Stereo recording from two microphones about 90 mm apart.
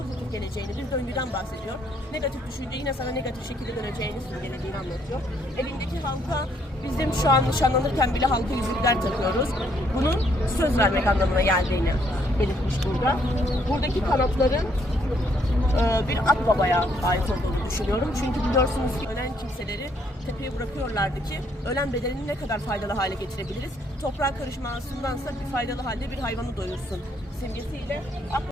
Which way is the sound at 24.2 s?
35° left (ahead or behind).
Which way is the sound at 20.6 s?
40° left (ahead or behind).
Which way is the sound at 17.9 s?
35° left (ahead or behind).